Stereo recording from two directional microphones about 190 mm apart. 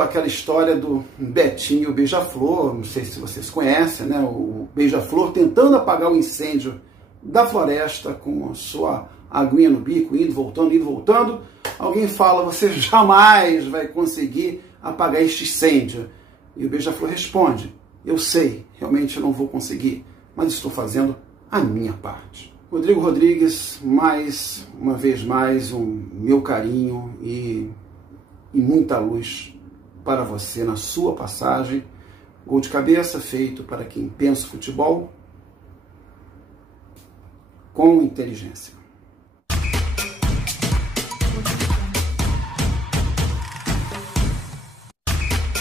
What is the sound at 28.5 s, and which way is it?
Speech, 20° right (ahead or behind).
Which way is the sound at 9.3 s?
20° right (ahead or behind).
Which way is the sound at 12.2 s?
15° right (ahead or behind).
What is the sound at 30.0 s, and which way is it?
Speech, 20° right (ahead or behind).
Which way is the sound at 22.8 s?
20° right (ahead or behind).